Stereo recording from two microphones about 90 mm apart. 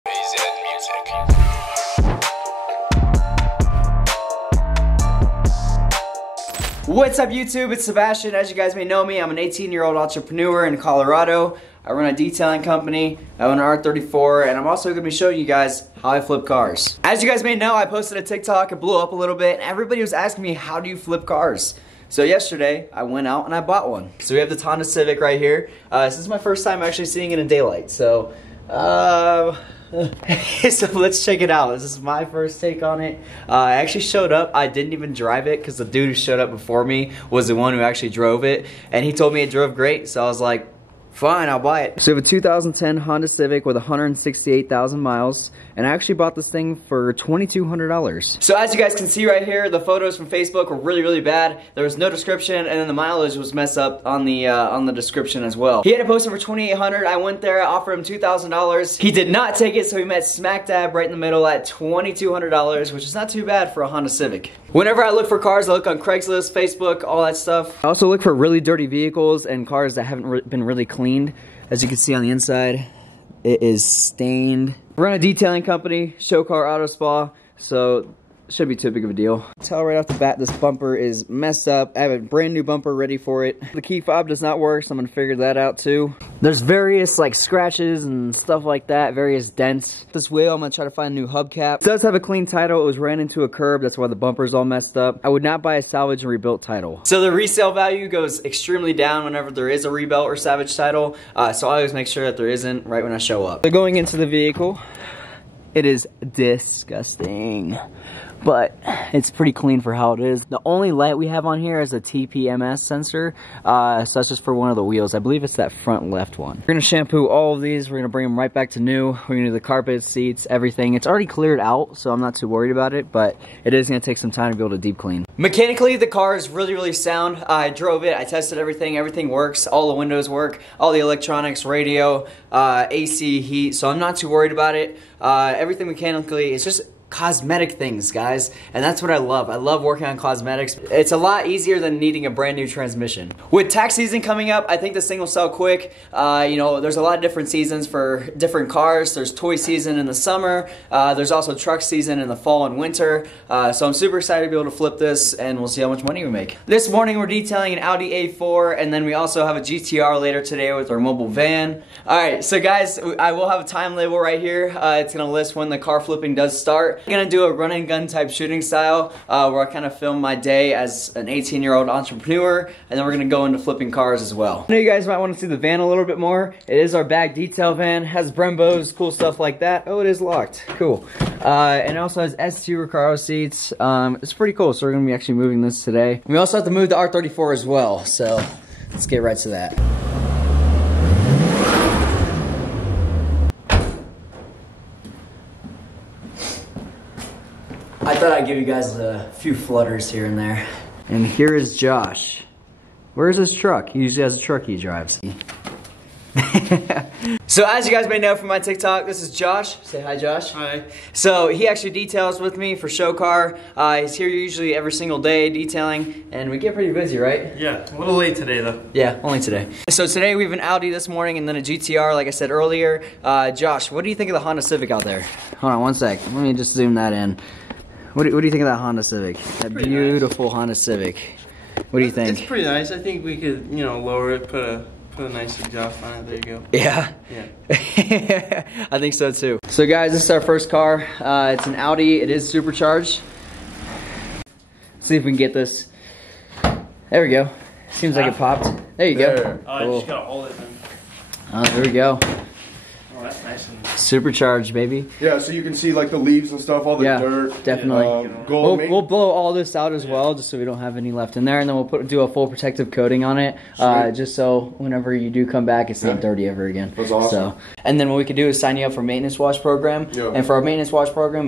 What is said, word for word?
What's up YouTube, it's Sebastian. As you guys may know me, I'm an eighteen year old entrepreneur in Colorado. I run a detailing company, I own an R thirty-four, and I'm also going to be showing you guys how I flip cars. As you guys may know, I posted a TikTok, it blew up a little bit, and everybody was asking me, how do you flip cars? So yesterday, I went out and I bought one. So we have the Honda Civic right here. Uh, this is my first time actually seeing it in daylight, so uh, so let's check it out. This is my first take on it. Uh, I actually showed up, I didn't even drive it because the dude who showed up before me was the one who actually drove it, and he told me it drove great, so I was like, fine, I'll buy it. So we have a two thousand ten Honda Civic with one hundred sixty-eight thousand miles, and I actually bought this thing for twenty-two hundred dollars. So as you guys can see right here, the photos from Facebook were really, really bad. There was no description, and then the mileage was messed up on the uh, on the description as well. He had it posted for twenty-eight hundred dollars. I went there, I offered him two thousand dollars. He did not take it, so he met smack dab right in the middle at twenty-two hundred dollars, which is not too bad for a Honda Civic. Whenever I look for cars, I look on Craigslist, Facebook, all that stuff. I also look for really dirty vehicles and cars that haven't re been really cleaned. As you can see on the inside, it is stained. I run a detailing company, Show Car Auto Spa, so it shouldn't be too big of a deal. Tell right off the bat, this bumper is messed up. I have a brand new bumper ready for it. The key fob does not work, so I'm gonna figure that out too. There's various like scratches and stuff like that, various dents. This wheel, I'm gonna try to find a new hubcap. It does have a clean title. It was ran into a curb, that's why the bumper's all messed up. I would not buy a salvage and rebuilt title. So the resale value goes extremely down whenever there is a rebuilt or salvage title, uh, so I always make sure that there isn't right when I show up. So going into the vehicle, it is disgusting, but it's pretty clean for how it is. The only light we have on here is a T P M S sensor, uh, so that's just for one of the wheels. I believe it's that front left one. We're gonna shampoo all of these. We're gonna bring them right back to new. We're gonna do the carpet, seats, everything. It's already cleared out, so I'm not too worried about it, but it is gonna take some time to be able to deep clean. Mechanically, the car is really, really sound. I drove it, I tested everything, everything works. All the windows work, all the electronics, radio, uh, A C, heat, so I'm not too worried about it. Uh, everything mechanically, it's just cosmetic things, guys, and that's what I love. I love working on cosmetics. It's a lot easier than needing a brand new transmission. With tax season coming up, I think this thing will sell quick. Uh, you know, there's a lot of different seasons for different cars. There's toy season in the summer. Uh, there's also truck season in the fall and winter. Uh, so I'm super excited to be able to flip this, and we'll see how much money we make. This morning we're detailing an Audi A four, and then we also have a G T R later today with our mobile van. All right, so guys, I will have a time label right here. Uh, it's gonna list when the car flipping does start. I'm gonna do a run and gun type shooting style uh, where I kind of film my day as an eighteen year old entrepreneur, and then we're gonna go into flipping cars as well. I know you guys might want to see the van a little bit more. It is our bag detail van, has Brembos, cool stuff like that. Oh, it is locked, cool. Uh, and it also has S two Recaro seats. Um, it's pretty cool, so we're gonna be actually moving this today. We also have to move the R thirty-four as well, so let's get right to that. I thought I'd give you guys a few flutters here and there. And here is Josh. Where's his truck? He usually has a truck he drives. So as you guys may know from my TikTok, this is Josh. Say hi, Josh. Hi. So he actually details with me for Show Car. Uh, he's here usually every single day detailing, and we get pretty busy, right? Yeah, a little late today though. Yeah, only today. So today we have an Audi this morning and then a G T R like I said earlier. Uh, Josh, what do you think of the Honda Civic out there? Hold on one sec, let me just zoom that in. What do, what do you think of that Honda Civic? That beautiful nice. Honda Civic. What do you think? It's pretty nice. I think we could, you know, lower it, put a put a nice exhaust on it. There you go. Yeah. Yeah. I think so too. So guys, this is our first car. Uh, it's an Audi. It is supercharged. Let's see if we can get this. There we go. Seems like it popped. There you there. go. Oh, cool. I just gotta hold it then. Oh, there we go. Oh, that's nice and supercharged, baby. Yeah, so you can see like the leaves and stuff, all the yeah, dirt. Definitely. Um, we'll, we'll blow all this out as yeah. well, just so we don't have any left in there, and then we'll put do a full protective coating on it, uh, just so whenever you do come back, it's yeah. not dirty ever again. That's awesome. So, and then what we could do is sign you up for a maintenance wash program, yeah. and for our maintenance wash program,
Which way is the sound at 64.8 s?
10° left (ahead or behind).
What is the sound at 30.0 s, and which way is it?
Speech, 20° left (ahead or behind).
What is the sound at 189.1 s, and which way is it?
Speech, 20° left (ahead or behind).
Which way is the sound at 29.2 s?
Centre (ahead or behind).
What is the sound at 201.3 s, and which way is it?
Speech, 20° left (ahead or behind).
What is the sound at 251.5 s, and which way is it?
Speech, 20° left (ahead or behind).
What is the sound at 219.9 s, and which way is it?
A man's voice, centre (ahead or behind).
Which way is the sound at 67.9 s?
20° left (ahead or behind).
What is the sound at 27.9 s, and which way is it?
Speech, 15° left (ahead or behind).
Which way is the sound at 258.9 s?
20° left (ahead or behind).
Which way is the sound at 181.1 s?
20° left (ahead or behind).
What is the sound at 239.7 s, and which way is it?
Speech, 15° left (ahead or behind).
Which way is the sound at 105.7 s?
20° left (ahead or behind).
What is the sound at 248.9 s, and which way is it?
Speech, 15° left (ahead or behind).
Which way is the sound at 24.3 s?
15° right (ahead or behind).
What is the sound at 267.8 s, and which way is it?
Speech, 10° left (ahead or behind).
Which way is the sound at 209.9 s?
15° right (ahead or behind).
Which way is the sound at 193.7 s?
20° right (ahead or behind).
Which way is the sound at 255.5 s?
20° right (ahead or behind).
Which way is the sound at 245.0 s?
20° left (ahead or behind).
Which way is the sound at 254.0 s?
15° left (ahead or behind).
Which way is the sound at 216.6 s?
20° left (ahead or behind).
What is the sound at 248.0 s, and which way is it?
Speech, 15° left (ahead or behind).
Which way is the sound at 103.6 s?
15° left (ahead or behind).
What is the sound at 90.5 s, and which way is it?
Speech, 20° left (ahead or behind).